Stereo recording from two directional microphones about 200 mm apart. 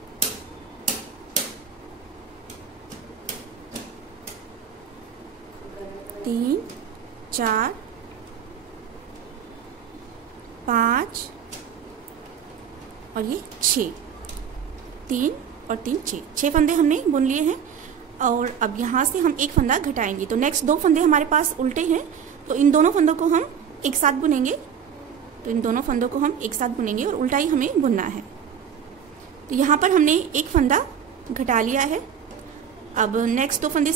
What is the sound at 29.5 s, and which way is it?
A woman's voice, 40° right (ahead or behind).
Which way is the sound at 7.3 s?
45° right (ahead or behind).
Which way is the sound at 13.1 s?
45° right (ahead or behind).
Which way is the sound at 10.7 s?
45° right (ahead or behind).